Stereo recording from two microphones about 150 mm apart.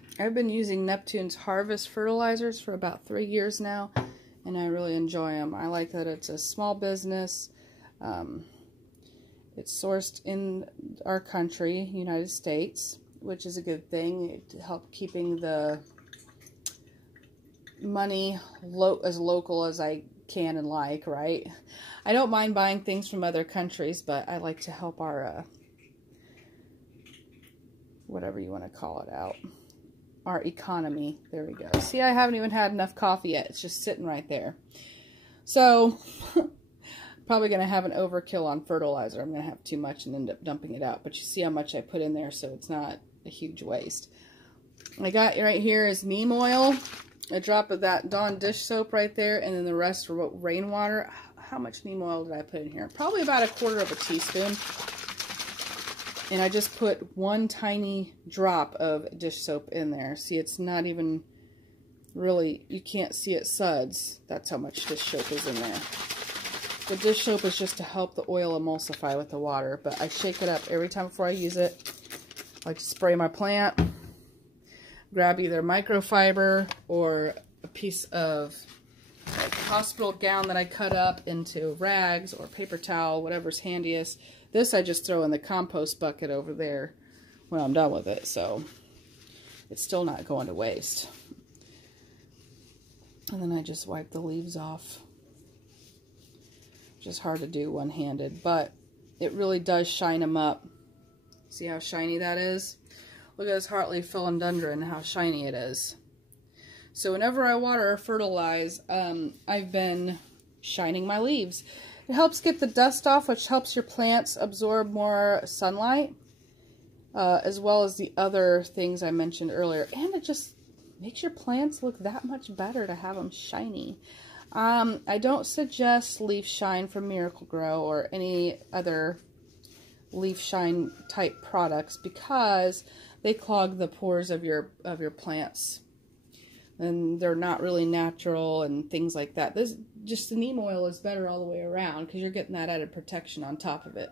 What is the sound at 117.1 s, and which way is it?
A woman's voice, 25° right (ahead or behind).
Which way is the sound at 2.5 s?
35° right (ahead or behind).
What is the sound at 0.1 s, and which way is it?
Speech, 20° right (ahead or behind).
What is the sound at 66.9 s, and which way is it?
Speech, 35° right (ahead or behind).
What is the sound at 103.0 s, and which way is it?
A woman's voice, 25° right (ahead or behind).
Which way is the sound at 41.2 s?
30° right (ahead or behind).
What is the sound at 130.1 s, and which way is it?
Speech, 30° right (ahead or behind).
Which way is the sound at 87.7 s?
40° right (ahead or behind).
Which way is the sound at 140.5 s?
60° right (ahead or behind).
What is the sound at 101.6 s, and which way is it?
Speech, 25° right (ahead or behind).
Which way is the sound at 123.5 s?
35° right (ahead or behind).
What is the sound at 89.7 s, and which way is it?
Speech, 35° right (ahead or behind).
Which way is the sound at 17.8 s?
25° right (ahead or behind).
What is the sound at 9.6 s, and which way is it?
Speech, 30° right (ahead or behind).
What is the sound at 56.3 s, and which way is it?
Speech, 25° right (ahead or behind).